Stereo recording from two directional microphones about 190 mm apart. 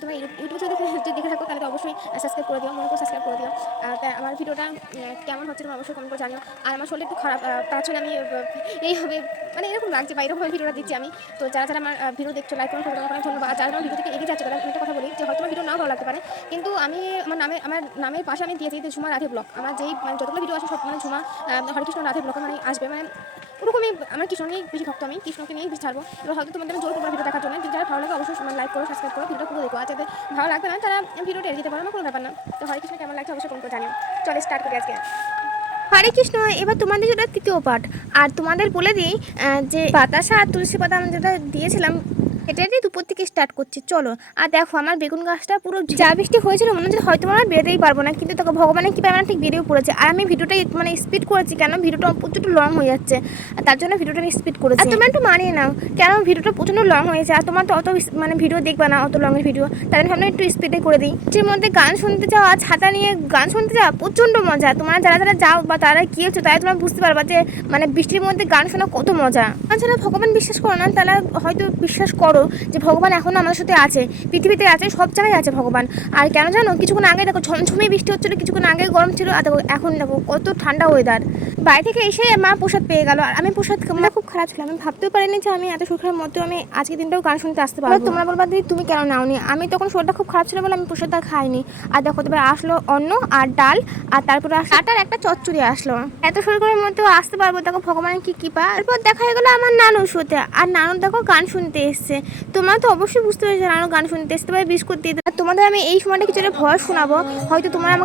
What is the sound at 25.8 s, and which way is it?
A woman's voice, 25° left (ahead or behind).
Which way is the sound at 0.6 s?
20° left (ahead or behind).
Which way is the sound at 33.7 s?
15° left (ahead or behind).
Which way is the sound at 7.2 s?
20° left (ahead or behind).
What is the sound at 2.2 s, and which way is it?
A woman's voice, 20° left (ahead or behind).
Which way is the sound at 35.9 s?
10° right (ahead or behind).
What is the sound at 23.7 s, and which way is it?
A woman's voice, 25° left (ahead or behind).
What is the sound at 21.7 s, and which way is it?
A woman's voice, 20° left (ahead or behind).